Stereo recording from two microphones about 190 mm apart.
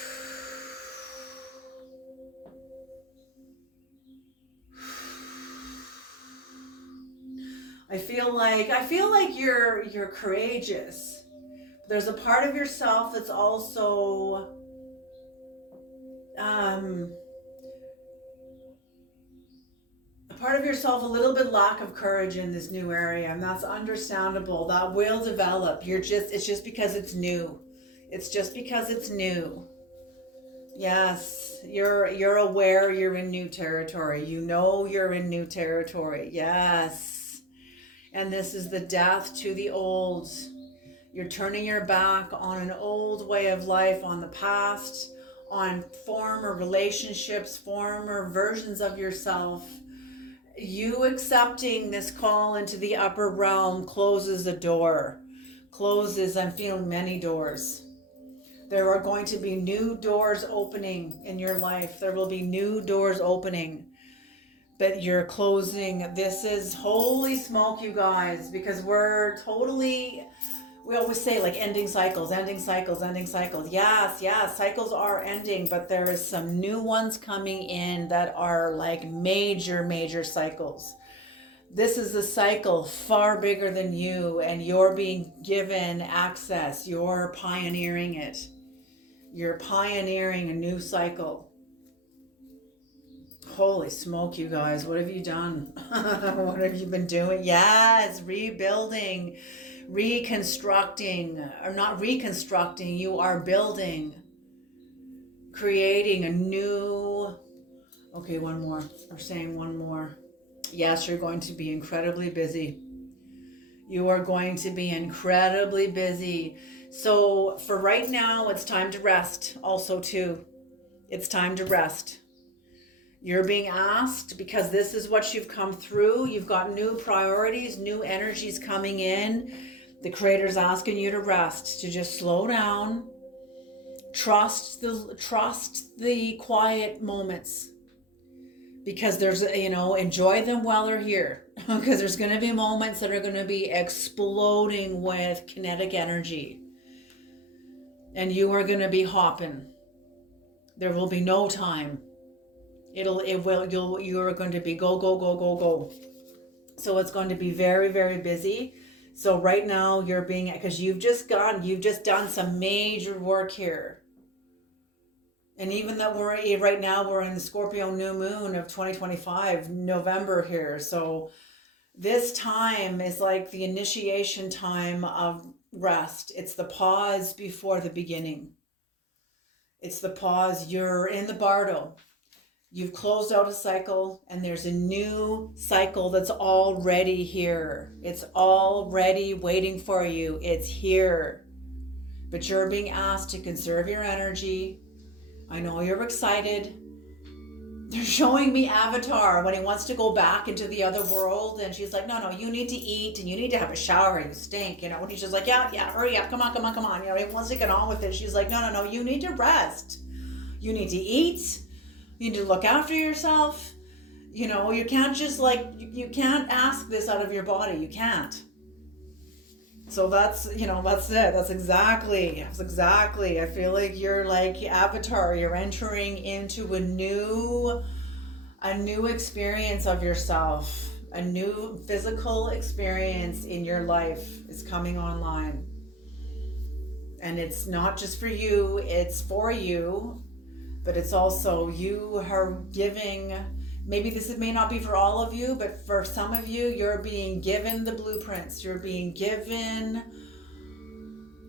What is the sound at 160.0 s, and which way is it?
Speech, 35° left (ahead or behind).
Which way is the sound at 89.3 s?
40° left (ahead or behind).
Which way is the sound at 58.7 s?
35° left (ahead or behind).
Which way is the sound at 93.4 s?
45° left (ahead or behind).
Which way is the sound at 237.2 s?
40° left (ahead or behind).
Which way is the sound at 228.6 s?
30° left (ahead or behind).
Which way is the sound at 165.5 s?
35° left (ahead or behind).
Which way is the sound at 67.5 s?
55° left (ahead or behind).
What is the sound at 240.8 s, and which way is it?
Speech, 40° left (ahead or behind).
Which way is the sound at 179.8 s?
35° left (ahead or behind).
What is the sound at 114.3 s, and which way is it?
Speech, 45° left (ahead or behind).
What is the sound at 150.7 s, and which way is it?
Speech, 35° left (ahead or behind).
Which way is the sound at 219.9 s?
40° left (ahead or behind).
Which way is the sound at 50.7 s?
50° left (ahead or behind).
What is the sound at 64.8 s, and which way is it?
Speech, 30° left (ahead or behind).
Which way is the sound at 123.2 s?
40° left (ahead or behind).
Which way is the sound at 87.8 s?
45° left (ahead or behind).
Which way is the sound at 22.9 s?
50° left (ahead or behind).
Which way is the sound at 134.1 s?
30° left (ahead or behind).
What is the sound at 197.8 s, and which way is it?
Speech, 35° left (ahead or behind).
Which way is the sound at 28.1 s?
45° left (ahead or behind).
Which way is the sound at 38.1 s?
40° left (ahead or behind).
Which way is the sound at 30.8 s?
45° left (ahead or behind).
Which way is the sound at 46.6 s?
35° left (ahead or behind).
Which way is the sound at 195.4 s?
35° left (ahead or behind).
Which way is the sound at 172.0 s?
35° left (ahead or behind).